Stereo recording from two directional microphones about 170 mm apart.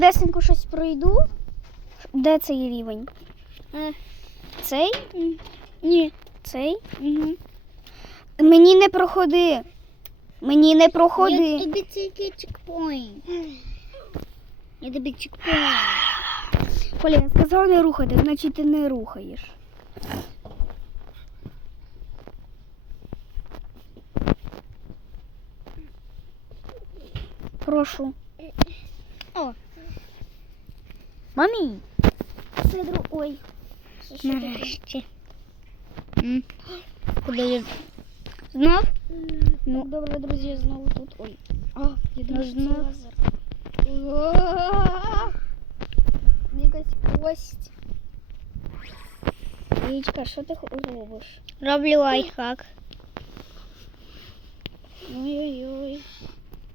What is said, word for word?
Десенько щось пройду. Де цей рівень? Цей? Ні. Цей? Угу. Мені не проходи. Мені не проходи. Я тобі тільки чекпоінт. Я тобі чекпоінт. Коля, я сказав не рухати, значить ти не рухаєш. Прошу. О. Мамі. Це друг... Ой. Нарешті. Куди я? Знов? Ну, добре, друзі, знову тут. Ой. А, я думаю, це лазер. Якась кость. Вічка, що ти робиш? Роблю лайфхак. Ой-ой-ой.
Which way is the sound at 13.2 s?
40° left (ahead or behind).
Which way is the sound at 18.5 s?
20° right (ahead or behind).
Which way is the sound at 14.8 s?
45° left (ahead or behind).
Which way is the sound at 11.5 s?
55° left (ahead or behind).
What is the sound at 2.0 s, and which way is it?
Speech, centre (ahead or behind).